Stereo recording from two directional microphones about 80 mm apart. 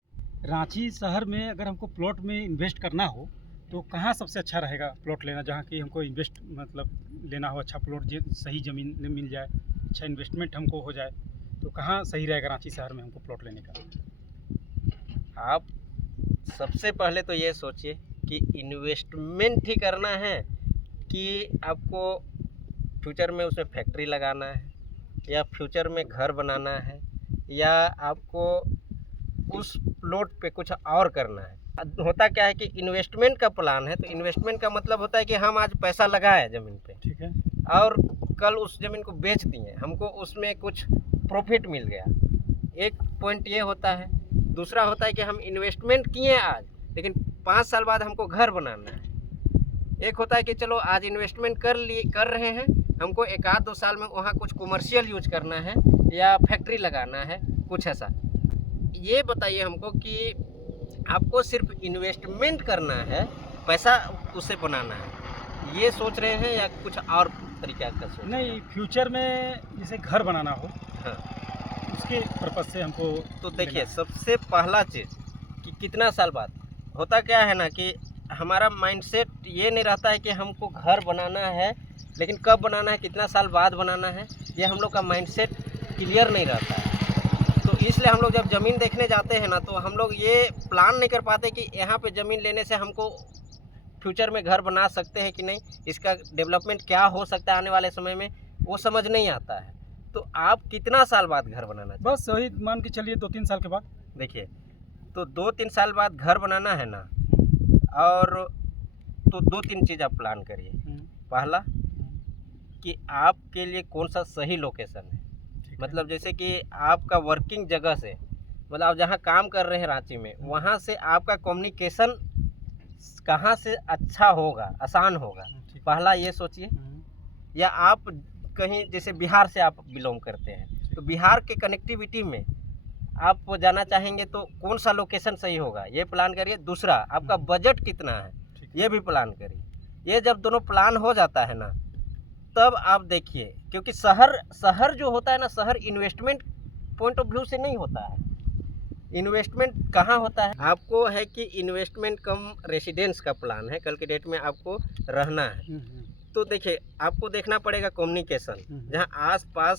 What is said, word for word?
रांची शहर में अगर हमको प्लॉट में इन्वेस्ट करना हो तो कहाँ सबसे अच्छा रहेगा प्लॉट लेना, जहाँ कि हमको इन्वेस्ट मतलब लेना हो, अच्छा प्लॉट सही ज़मीन मिल जाए, अच्छा इन्वेस्टमेंट हमको हो जाए, तो कहाँ सही रहेगा रांची शहर में हमको प्लॉट लेने का? आप सबसे पहले तो ये सोचिए कि इन्वेस्टमेंट ही करना है कि आपको फ्यूचर में उसमें फैक्ट्री लगाना है या फ्यूचर में घर बनाना है या आपको उस प्लॉट पे कुछ और करना है। होता क्या है कि इन्वेस्टमेंट का प्लान है तो इन्वेस्टमेंट का मतलब होता है कि हम आज पैसा लगाए ज़मीन पे, ठीक है, और कल उस ज़मीन को बेच दिए, हमको उसमें कुछ प्रॉफिट मिल गया। एक पॉइंट ये होता है। दूसरा होता है कि हम इन्वेस्टमेंट किए आज, लेकिन पाँच साल बाद हमको घर बनाना है। एक होता है कि चलो आज इन्वेस्टमेंट कर लिए कर रहे हैं, हमको एक आध दो साल में वहाँ कुछ कमर्शियल यूज करना है या फैक्ट्री लगाना है, कुछ ऐसा। ये बताइए हमको कि आपको सिर्फ इन्वेस्टमेंट करना है, पैसा उससे बनाना है, ये सोच रहे हैं या कुछ और तरीका का सोच? नहीं, फ्यूचर में जैसे घर बनाना हो, हाँ, उसके पर्पज से हमको। तो देखिए, सबसे पहला चीज़ कि कितना साल बाद होता क्या है ना कि हमारा माइंडसेट ये नहीं रहता है कि हमको घर बनाना है, लेकिन कब बनाना है, कितना साल बाद बनाना है, ये हम लोग का माइंडसेट क्लियर नहीं रहता है। तो इसलिए हम लोग जब ज़मीन देखने जाते हैं ना तो हम लोग ये प्लान नहीं कर पाते कि यहाँ पे ज़मीन लेने से हमको फ्यूचर में घर बना सकते हैं कि नहीं, इसका डेवलपमेंट क्या हो सकता है आने वाले समय में, वो समझ नहीं आता है। तो आप कितना साल बाद घर बनाना चाहिए? बस वही मान के चलिए दो तीन साल के बाद। देखिए, तो दो तीन साल बाद घर बनाना है ना, और तो दो तीन चीज़ आप प्लान करिए। पहला कि आपके लिए कौन सा सही लोकेशन है, मतलब जैसे कि आपका वर्किंग जगह से, मतलब आप जहाँ काम कर रहे हैं रांची में, वहाँ से आपका कम्युनिकेशन कहाँ से अच्छा होगा, आसान होगा, पहला ये सोचिए। या आप कहीं जैसे बिहार से आप बिलोंग करते हैं तो बिहार के कनेक्टिविटी में आप जाना चाहेंगे तो कौन सा लोकेशन सही होगा, ये प्लान करिए। दूसरा, आपका बजट कितना है, ये भी प्लान करिए। ये जब दोनों प्लान हो जाता है ना, तब आप देखिए, क्योंकि शहर शहर जो होता है ना, शहर इन्वेस्टमेंट पॉइंट ऑफ व्यू से नहीं होता है। इन्वेस्टमेंट कहाँ होता है? आपको है कि इन्वेस्टमेंट कम रेसिडेंस का प्लान है, कल के डेट में आपको रहना है, तो देखिए आपको देखना पड़ेगा कम्युनिकेशन, जहाँ आस पास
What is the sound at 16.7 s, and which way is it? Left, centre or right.
Speech, left.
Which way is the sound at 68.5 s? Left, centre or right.
Left.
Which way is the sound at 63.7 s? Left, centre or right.
Left.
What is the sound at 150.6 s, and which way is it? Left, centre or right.
Speech, left.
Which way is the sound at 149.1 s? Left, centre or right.
Left.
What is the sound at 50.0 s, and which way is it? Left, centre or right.
Speech, left.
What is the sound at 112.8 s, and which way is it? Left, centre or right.
A man's voice, left.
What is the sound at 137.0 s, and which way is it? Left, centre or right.
Speech, left.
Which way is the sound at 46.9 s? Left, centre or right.
Left.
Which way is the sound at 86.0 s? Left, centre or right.
Left.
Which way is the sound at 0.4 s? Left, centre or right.
Left.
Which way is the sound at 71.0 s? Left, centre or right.
Centre.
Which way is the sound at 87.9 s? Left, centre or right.
Left.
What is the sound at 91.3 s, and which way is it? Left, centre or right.
A man's voice, left.